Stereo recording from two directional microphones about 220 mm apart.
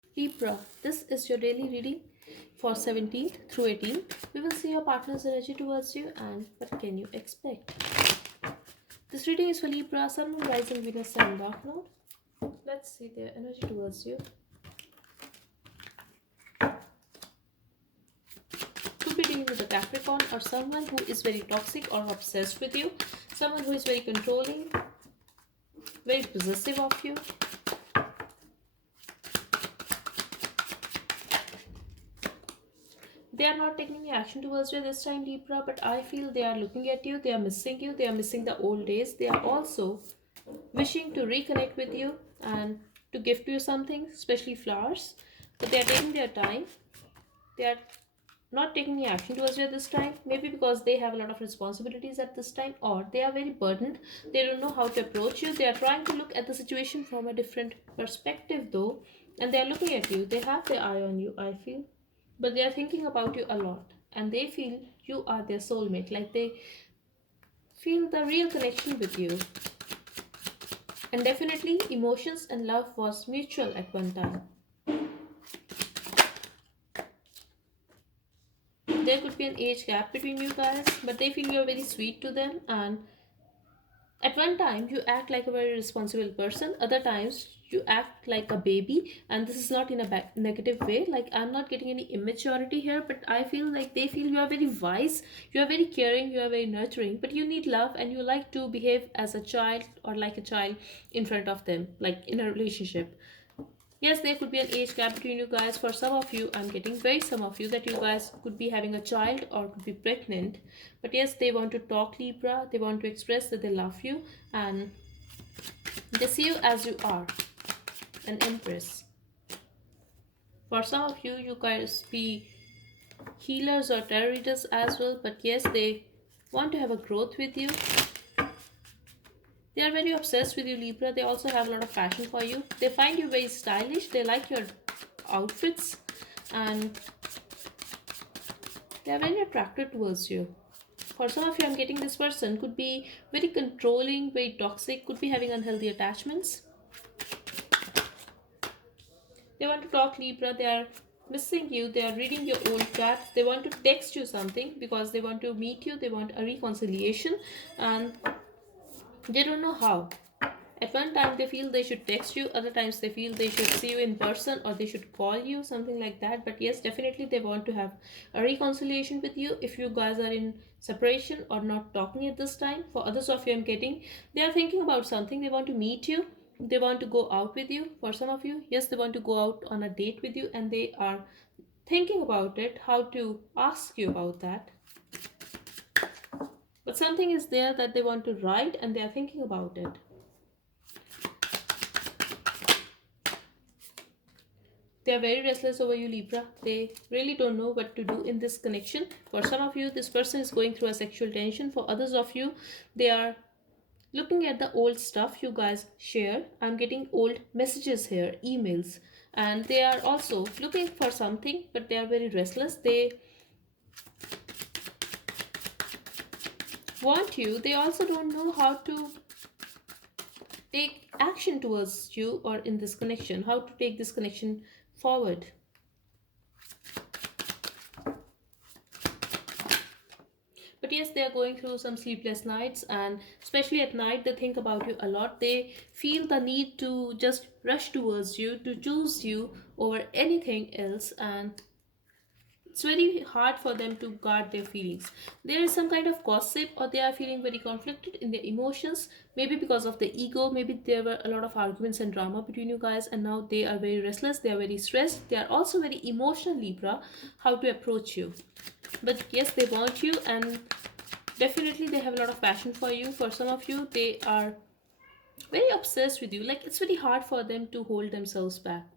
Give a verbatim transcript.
Libra, this is your daily reading for seventeenth through eighteenth. We will see your partner's energy towards you and what can you expect. This reading is for Libra, Sun, Moon, Rising, Venus and Dark Node. Let's see their energy towards you. Could be dealing with a Capricorn or someone who is very toxic or obsessed with you. Someone who is very controlling, very possessive of you. They are not taking any action towards you this time, Libra, but I feel they are looking at you, they are missing you, they are missing the old days. They are also wishing to reconnect with you and to gift you something, especially flowers. But they are taking their time. They are not taking any action towards you this time, maybe because they have a lot of responsibilities at this time, or they are very burdened. They don't know how to approach you. They are trying to look at the situation from a different perspective though, and they are looking at you. They have their eye on you, I feel. But they are thinking about you a lot and they feel you are their soulmate. Like they feel the real connection with you. And definitely emotions and love was mutual at one time. There could be an age gap between you guys, but they feel you are very sweet to them. And at one time you act like a very responsible person. Other times you act like a baby, and this is not in a negative way. Like I'm not getting any immaturity here, but I feel like they feel you are very wise, you are very caring, you are very nurturing, but you need love and you like to behave as a child or like a child in front of them, like in a relationship. Yes, there could be an age gap between you guys. For some of you, I'm getting very some of you that you guys could be having a child or could be pregnant. But yes, they want to talk, Libra. They want to express that they love you and they see you as you are, an empress. For some of you, you guys be healers or tarot readers as well. But yes, they want to have a growth with you. They are very obsessed with you, Libra. They also have a lot of passion for you. They find you very stylish. They like your outfits and they are very attracted towards you. For some of you, I'm getting this person could be very controlling, very toxic, could be having unhealthy attachments. They want to talk, Libra. They are missing you. They are reading your old chats. They want to text you something because they want to meet you. They want a reconciliation and they don't know how. At one time they feel they should text you, other times they feel they should see you in person or they should call you, something like that. But yes, definitely they want to have a reconciliation with you if you guys are in separation or not talking at this time. For others of you, I'm getting they are thinking about something. They want to meet you, they want to go out with you. For some of you, yes, they want to go out on a date with you and they are thinking about it, how to ask you about that. But something is there that they want to write and they are thinking about it. They are very restless over you, Libra. They really don't know what to do in this connection. For some of you, this person is going through a sexual tension. For others of you, they are looking at the old stuff you guys share. I'm getting old messages here, emails. And they are also looking for something, but they are very restless. They want you. They also don't know how to take action towards you or in this connection, how to take this connection forward. But yes, they are going through some sleepless nights and especially at night they think about you a lot. They feel the need to just rush towards you, to choose you over anything else, and it's very hard for them to guard their feelings. There is some kind of gossip or they are feeling very conflicted in their emotions. Maybe because of the ego. Maybe there were a lot of arguments and drama between you guys and now they are very restless. They are very stressed. They are also very emotional, Libra, how to approach you. But yes, they want you and definitely they have a lot of passion for you. For some of you, they are very obsessed with you. Like it's very hard for them to hold themselves back.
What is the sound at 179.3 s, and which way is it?
A woman's voice, 50° right (ahead or behind).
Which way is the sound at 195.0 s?
45° right (ahead or behind).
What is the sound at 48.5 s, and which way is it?
Speech, 45° right (ahead or behind).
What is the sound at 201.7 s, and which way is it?
A woman's voice, 45° right (ahead or behind).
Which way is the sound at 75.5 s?
40° right (ahead or behind).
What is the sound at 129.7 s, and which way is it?
Speech, 45° right (ahead or behind).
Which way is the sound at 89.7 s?
40° right (ahead or behind).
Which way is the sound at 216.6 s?
40° right (ahead or behind).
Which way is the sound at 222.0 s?
45° right (ahead or behind).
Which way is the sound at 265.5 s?
50° right (ahead or behind).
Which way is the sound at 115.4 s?
40° right (ahead or behind).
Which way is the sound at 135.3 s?
40° right (ahead or behind).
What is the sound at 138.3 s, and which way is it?
Speech, 40° right (ahead or behind).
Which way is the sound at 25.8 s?
45° right (ahead or behind).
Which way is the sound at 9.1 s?
45° right (ahead or behind).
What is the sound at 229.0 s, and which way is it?
Shuffling cards, 40° right (ahead or behind).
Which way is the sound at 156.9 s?
45° right (ahead or behind).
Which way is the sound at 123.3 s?
45° right (ahead or behind).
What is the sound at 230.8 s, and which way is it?
A woman's voice, 50° right (ahead or behind).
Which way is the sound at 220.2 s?
40° right (ahead or behind).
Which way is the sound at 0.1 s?
45° right (ahead or behind).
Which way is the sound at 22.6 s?
40° right (ahead or behind).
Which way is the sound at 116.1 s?
45° right (ahead or behind).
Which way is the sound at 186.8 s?
45° right (ahead or behind).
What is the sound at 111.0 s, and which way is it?
A woman's voice, 45° right (ahead or behind).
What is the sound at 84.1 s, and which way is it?
A woman's voice, 40° right (ahead or behind).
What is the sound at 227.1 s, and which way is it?
Shuffling cards, 40° right (ahead or behind).